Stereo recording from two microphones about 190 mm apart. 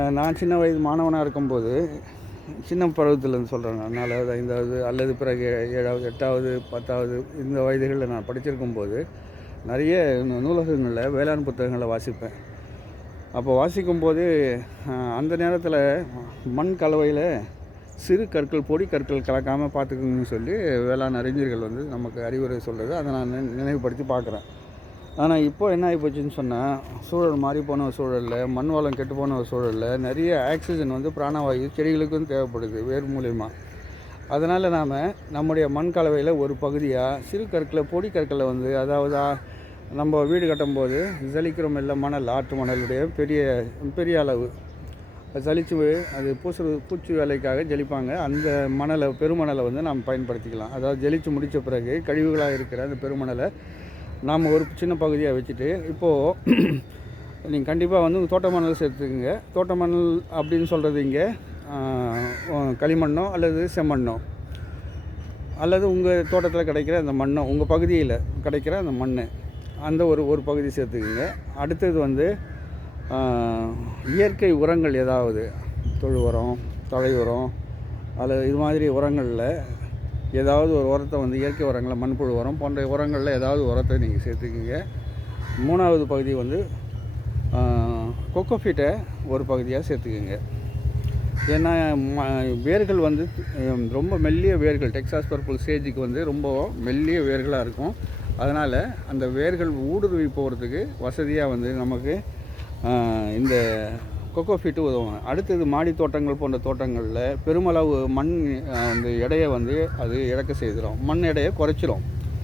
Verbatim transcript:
நான் சின்ன வயது மாணவனாக இருக்கும்போது, சின்ன பருவத்திலேருந்து சொல்கிறேன் நான், நாலாவது ஐந்தாவது அல்லது பிறகு ஏழாவது எட்டாவது பத்தாவது இந்த வயதுகளில் நான் படிச்சிருக்கும்போது நிறைய நூலகங்களில் வேளாண் புத்தகங்களை வாசிப்பேன். அப்போ வாசிக்கும்போது அந்த நேரத்தில் மண் கலவையில் சிறு கற்கள் பொடி கற்கள் கலக்காமல் பார்த்துக்கணும்னு சொல்லி வேளாண் அறிஞர்கள் வந்து நமக்கு அறிவுரை சொல்கிறது, அதை நான் நினைவுபடுத்தி பார்க்குறேன். ஆனால் இப்போ என்ன ஆகி போச்சுன்னு சொன்னால், சூழல் மாறி போன ஒரு சூழலில், மண் வளம் கெட்டு போன ஒரு சூழலில் நிறைய ஆக்சிஜன் வந்து பிராணவாயு செடிகளுக்கும் தேவைப்படுது வேர் மூலிமா. அதனால் நாம் நம்முடைய மண் கலவையில் ஒரு பகுதியாக சிறு கற்களை பொடி கற்களை வந்து, அதாவது நம்ம வீடு கட்டும்போது ஜலிக்கிறோம் இல்லை மணல், ஆற்று மணலுடைய பெரிய பெரிய அளவு ஜலிச்சு அது பூசு பூச்சி வேலைக்காக ஜலிப்பாங்க. அந்த மணலை பெருமணலை வந்து நாம் பயன்படுத்திக்கலாம். அதாவது ஜலித்து முடித்த பிறகு கழிவுகளாக இருக்கிற அந்த பெருமணலை நாம் ஒரு சின்ன பகுதியாக வச்சுட்டு, இப்போது நீங்கள் கண்டிப்பாக வந்து தோட்ட மணல் சேர்த்துக்குங்க. தோட்ட மணல் அப்படின்னு சொல்கிறது இங்கே களிமண்ணோ அல்லது செம்மண்ணோ அல்லது உங்கள் தோட்டத்தில் கிடைக்கிற அந்த மண்ணோ, உங்கள் பகுதியில் கிடைக்கிற அந்த மண், அந்த ஒரு ஒரு பகுதி சேர்த்துக்குங்க. அடுத்தது வந்து இயற்கை உரங்கள், ஏதாவது தொழு உரம், தழை உரம் அல்லது இது மாதிரி உரங்களில் ஏதாவது ஒரு உரத்தை வந்து, இயற்கை உரங்களை மண்புழு உரம் போன்ற உரங்களில் ஏதாவது உரத்தை நீங்கள் சேர்த்துக்கிங்க. மூணாவது பகுதி வந்து கொக்கோஃபீட்டை ஒரு பகுதியாக சேர்த்துக்குங்க. ஏன்னா வேர்கள் வந்து ரொம்ப மெல்லிய வேர்கள், டெக்சாஸ் பர்பிள் சேஜுக்கு வந்து ரொம்ப மெல்லிய வேர்களாக இருக்கும். அதனால் அந்த வேர்கள் ஊடுருவி போகிறதுக்கு வசதியாக வந்து நமக்கு இந்த கொக்கோஃபீட்டு உதவும். அடுத்தது மாடி தோட்டங்கள் போன்ற தோட்டங்களில் பெருமளவு மண் அந்த எடையை வந்து அது இழக்க செய்திடும், மண் எடையை குறைச்சிரும்.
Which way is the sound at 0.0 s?
15° left (ahead or behind).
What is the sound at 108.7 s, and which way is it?
Speech, 20° right (ahead or behind).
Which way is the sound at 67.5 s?
5° left (ahead or behind).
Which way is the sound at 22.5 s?
Centre (ahead or behind).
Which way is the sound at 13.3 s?
10° left (ahead or behind).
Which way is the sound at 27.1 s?
20° left (ahead or behind).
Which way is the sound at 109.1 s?
Centre (ahead or behind).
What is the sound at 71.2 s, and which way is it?
Speech, 10° left (ahead or behind).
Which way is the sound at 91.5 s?
10° left (ahead or behind).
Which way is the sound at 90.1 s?
5° left (ahead or behind).